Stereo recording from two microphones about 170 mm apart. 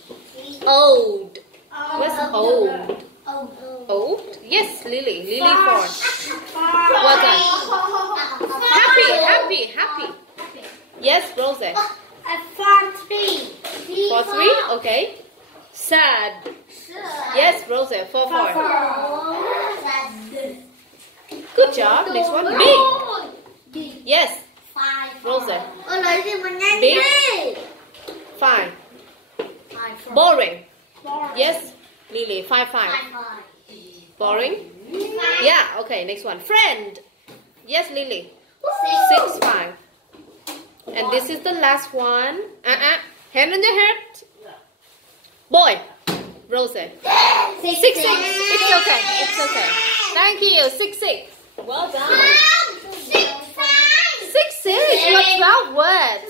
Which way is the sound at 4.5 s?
60° right (ahead or behind).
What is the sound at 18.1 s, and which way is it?
A woman's voice, 65° right (ahead or behind).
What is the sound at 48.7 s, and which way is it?
A woman's voice, 20° right (ahead or behind).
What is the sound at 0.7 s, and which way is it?
A child's voice, 70° right (ahead or behind).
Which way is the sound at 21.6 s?
40° right (ahead or behind).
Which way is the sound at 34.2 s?
45° right (ahead or behind).